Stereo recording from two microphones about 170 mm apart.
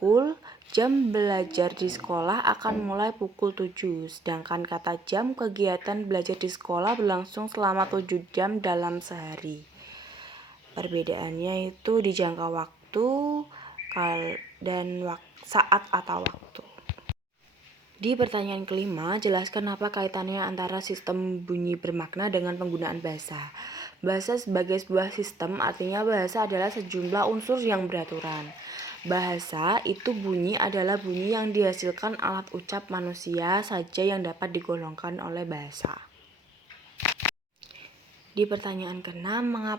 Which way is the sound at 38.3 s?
30° right (ahead or behind).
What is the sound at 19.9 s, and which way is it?
Speech, 25° right (ahead or behind).